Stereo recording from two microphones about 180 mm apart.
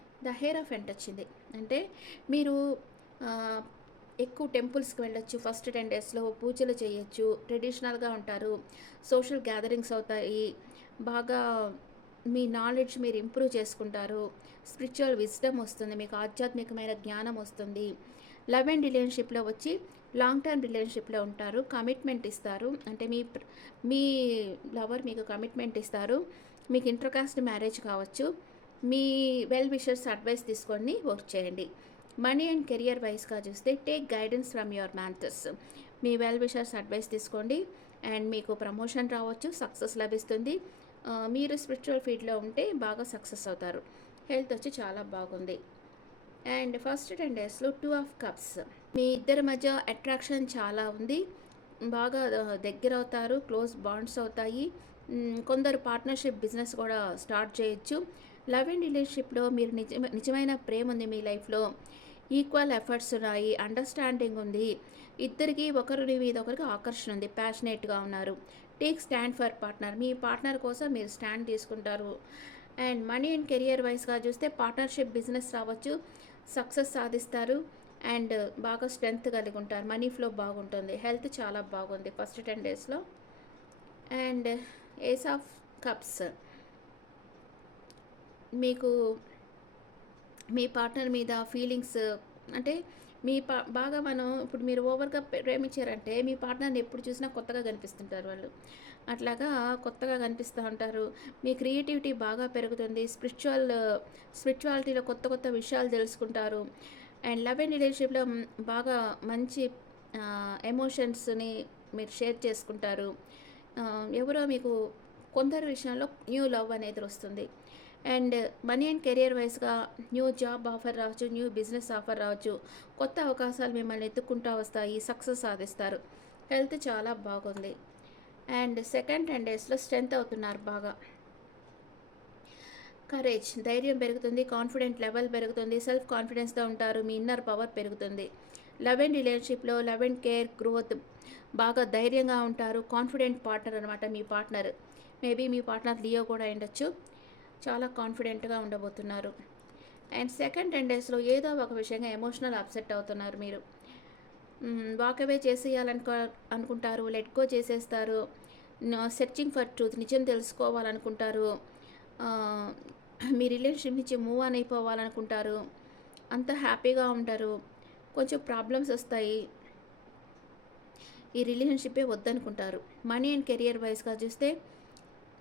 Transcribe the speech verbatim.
The hierophant వచ్చింది. అంటే మీరు ఎక్కువ టెంపుల్స్కి వెళ్ళొచ్చు, ఫస్ట్ టెన్ డేస్లో పూజలు చేయొచ్చు, ట్రెడిషనల్గా ఉంటారు, సోషల్ గ్యాదరింగ్స్ అవుతాయి, బాగా మీ నాలెడ్జ్ మీరు ఇంప్రూవ్ చేసుకుంటారు, స్పిరిచువల్ విజ్డమ్ వస్తుంది, మీకు ఆధ్యాత్మికమైన జ్ఞానం వస్తుంది. లవ్ అండ్ రిలేషన్షిప్లో వచ్చి లాంగ్ టర్మ్ రిలేషన్షిప్లో ఉంటారు, కమిట్మెంట్ ఇస్తారు. అంటే మీ మీ లవర్ మీకు కమిట్మెంట్ ఇస్తారు. మీకు ఇంటర్కాస్ట్ మ్యారేజ్ కావచ్చు. మీ వెల్ విషర్స్ అడ్వైస్ తీసుకొని వర్క్ చేయండి. మనీ అండ్ కెరియర్ వైజ్గా చూస్తే take guidance from your mentors. Me well wishers advice తీసుకోండి అండ్ మీకు ప్రమోషన్ రావచ్చు, సక్సెస్ లభిస్తుంది. మీరు స్పిరిచువల్ ఫీల్డ్లో ఉంటే బాగా సక్సెస్ అవుతారు. హెల్త్ వచ్చి చాలా బాగుంది. అండ్ ఫస్ట్ టెన్ డేస్లో టూ ఆఫ్ కప్స్, మీ ఇద్దరి మధ్య అట్రాక్షన్ చాలా ఉంది, బాగా దగ్గర అవుతారు, క్లోజ్ బాండ్స్ అవుతాయి. కొందరు పార్ట్నర్షిప్ బిజినెస్ కూడా స్టార్ట్ చేయొచ్చు. లవ్ అండ్ రిలేషన్షిప్లో మీరు నిజ నిజమైన ప్రేమ ఉంది మీ లైఫ్లో, ఈక్వల్ ఎఫర్ట్స్ ఉన్నాయి, అండర్స్టాండింగ్ ఉంది, ఇద్దరికి ఒకరి మీద ఒకరికి ఆకర్షణ ఉంది, ప్యాషనేట్గా ఉన్నారు. Take stand for partner, me partner కోసం మీరు స్టాండ్ తీసుకుంటారు. అండ్ మనీ అండ్ కెరియర్ వైజ్గా చూస్తే పార్ట్నర్షిప్ బిజినెస్ రావచ్చు, సక్సెస్ సాధిస్తారు అండ్ బాగా స్ట్రెంగ్త్ కలిగి ఉంటారు, మనీ ఫ్లో బాగుంటుంది. హెల్త్ చాలా బాగుంది ఫస్ట్ టెన్ డేస్లో. అండ్ ఏస్ ఆఫ్ కప్స్, మీకు మీ పార్ట్నర్ మీద ఫీలింగ్స్ అంటే మీ పా బాగా మనం ఇప్పుడు మీరు ఓవర్గా ప్రేమించారంటే మీ పార్ట్నర్ని ఎప్పుడు చూసినా కొత్తగా కనిపిస్తుంటారు వాళ్ళు, అట్లాగా కొత్తగా కనిపిస్తూ ఉంటారు. మీ క్రియేటివిటీ బాగా పెరుగుతుంది, స్పిరిచువల్ స్పిరిచువాలిటీలో కొత్త కొత్త విషయాలు తెలుసుకుంటారు. అండ్ లవ్ అండ్ రిలేషన్షిప్లో బాగా మంచి ఎమోషన్స్ని మీరు షేర్ చేసుకుంటారు. ఎవరో మీకు కొందరు విషయంలో న్యూ లవ్ అనేది వస్తుంది. అండ్ మనీ అండ్ కెరియర్ వైజ్గా న్యూ జాబ్ ఆఫర్ రావచ్చు, న్యూ బిజినెస్ ఆఫర్ రావచ్చు, కొత్త అవకాశాలు మిమ్మల్ని ఎత్తుక్కుంటూ వస్తాయి, సక్సెస్ సాధిస్తారు. హెల్త్ చాలా బాగుంది. అండ్ సెకండ్ టెన్ డేస్లో స్ట్రెంత్ అవుతున్నారు బాగా. కరేజ్, ధైర్యం పెరుగుతుంది, కాన్ఫిడెంట్ లెవెల్ పెరుగుతుంది, సెల్ఫ్ కాన్ఫిడెన్స్తో ఉంటారు, మీ ఇన్నర్ పవర్ పెరుగుతుంది. లవ్ అండ్ రిలేషన్షిప్లో లవ్ అండ్ కేర్ గ్రోత్, బాగా ధైర్యంగా ఉంటారు, కాన్ఫిడెంట్ పార్ట్నర్ అనమాట మీ పార్ట్నర్. మేబీ మీ పార్ట్నర్ లియో కూడా ఉండొచ్చు, చాలా కాన్ఫిడెంట్గా ఉండబోతున్నారు. అండ్ సెకండ్ టెన్ డేస్లో ఏదో ఒక విషయంగా ఎమోషనల్ అప్సెట్ అవుతున్నారు మీరు. వాకవే చేసేయాలనుకో అనుకుంటారు, లెట్ గో చేసేస్తారు, సెర్చింగ్ ఫర్ ట్రూత్, నిజం తెలుసుకోవాలనుకుంటారు, మీ రిలేషన్షిప్ నుంచి మూవ్ ఆన్ అయిపోవాలనుకుంటారు, అంత హ్యాపీగా ఉంటారు. కొంచెం ప్రాబ్లమ్స్ వస్తాయి, ఈ రిలేషన్షిప్పే వద్దనుకుంటారు. మనీ అండ్ కెరియర్ వైజ్గా చూస్తే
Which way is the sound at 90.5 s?
55° left (ahead or behind).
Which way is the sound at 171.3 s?
55° left (ahead or behind).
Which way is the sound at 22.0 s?
55° left (ahead or behind).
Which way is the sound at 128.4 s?
65° left (ahead or behind).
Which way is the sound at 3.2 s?
55° left (ahead or behind).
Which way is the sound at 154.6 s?
60° left (ahead or behind).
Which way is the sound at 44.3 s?
60° left (ahead or behind).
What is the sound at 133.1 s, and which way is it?
A woman's voice, 60° left (ahead or behind).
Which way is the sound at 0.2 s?
50° left (ahead or behind).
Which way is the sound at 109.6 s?
55° left (ahead or behind).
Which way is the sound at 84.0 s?
55° left (ahead or behind).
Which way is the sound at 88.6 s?
60° left (ahead or behind).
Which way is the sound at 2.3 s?
45° left (ahead or behind).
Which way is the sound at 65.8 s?
55° left (ahead or behind).